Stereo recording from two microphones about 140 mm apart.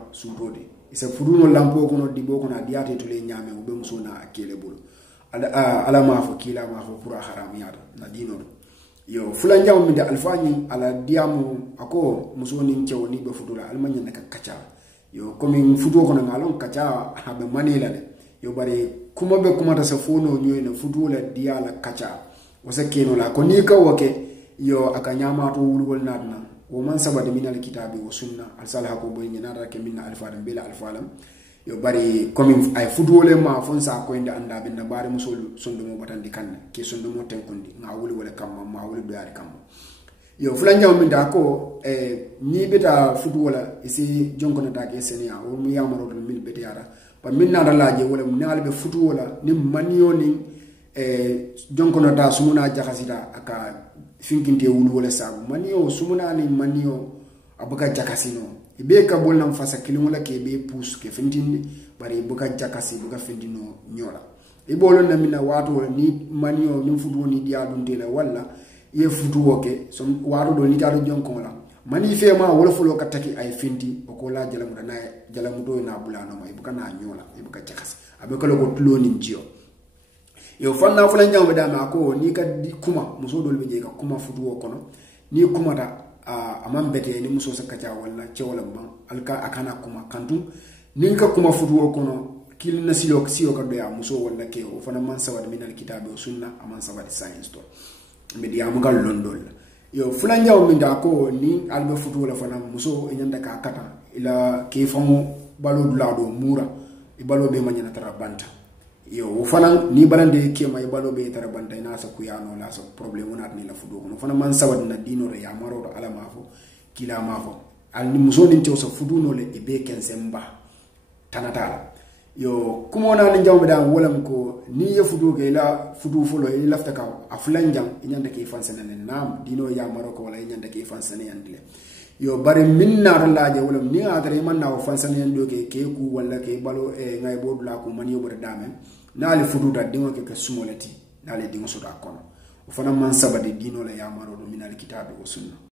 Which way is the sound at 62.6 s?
15° left (ahead or behind).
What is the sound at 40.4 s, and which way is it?
A man's voice, 20° left (ahead or behind).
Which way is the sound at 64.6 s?
15° left (ahead or behind).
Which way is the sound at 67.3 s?
15° left (ahead or behind).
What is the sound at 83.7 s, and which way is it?
A man's voice, 15° left (ahead or behind).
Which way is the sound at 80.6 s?
20° left (ahead or behind).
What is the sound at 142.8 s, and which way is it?
A man's voice, 15° left (ahead or behind).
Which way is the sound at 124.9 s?
15° left (ahead or behind).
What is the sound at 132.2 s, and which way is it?
A man's voice, 20° left (ahead or behind).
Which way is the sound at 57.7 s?
15° left (ahead or behind).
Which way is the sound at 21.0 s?
15° left (ahead or behind).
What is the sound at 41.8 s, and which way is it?
A man's voice, 15° left (ahead or behind).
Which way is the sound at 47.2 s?
15° left (ahead or behind).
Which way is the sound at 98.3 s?
15° left (ahead or behind).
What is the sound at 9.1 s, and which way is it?
A man's voice, 15° left (ahead or behind).